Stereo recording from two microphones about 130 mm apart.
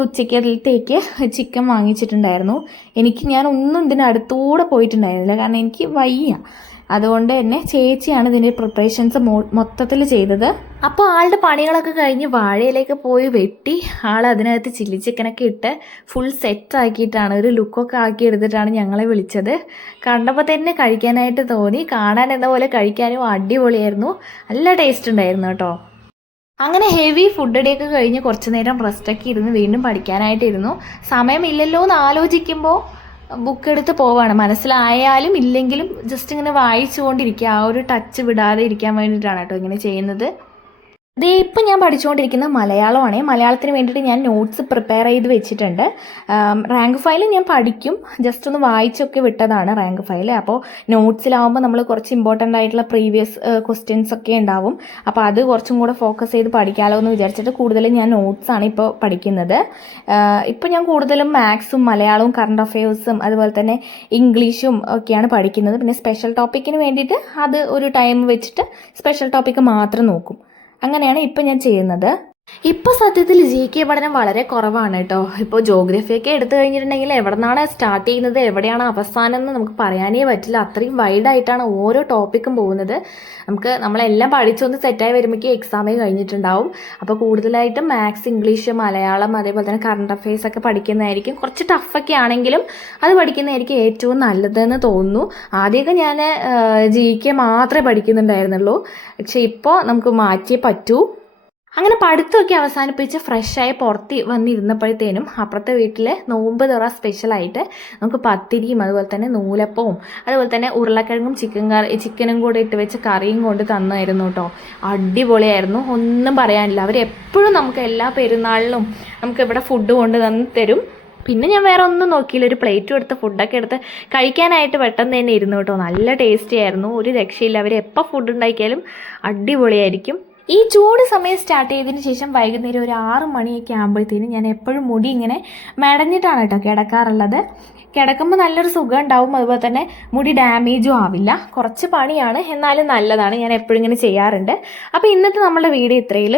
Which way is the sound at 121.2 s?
35° left (ahead or behind).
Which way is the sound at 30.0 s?
30° left (ahead or behind).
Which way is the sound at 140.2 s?
15° left (ahead or behind).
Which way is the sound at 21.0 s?
25° left (ahead or behind).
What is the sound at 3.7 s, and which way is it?
Speech, 20° left (ahead or behind).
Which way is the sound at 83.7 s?
25° left (ahead or behind).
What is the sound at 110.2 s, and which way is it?
Speech, 15° left (ahead or behind).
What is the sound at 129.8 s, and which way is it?
A woman's voice, 60° right (ahead or behind).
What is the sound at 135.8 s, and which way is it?
A woman's voice, 20° left (ahead or behind).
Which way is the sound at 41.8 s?
25° left (ahead or behind).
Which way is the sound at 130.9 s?
20° left (ahead or behind).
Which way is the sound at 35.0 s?
30° left (ahead or behind).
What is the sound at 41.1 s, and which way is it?
A child's voice, 50° left (ahead or behind).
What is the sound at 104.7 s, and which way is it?
Speech, 30° left (ahead or behind).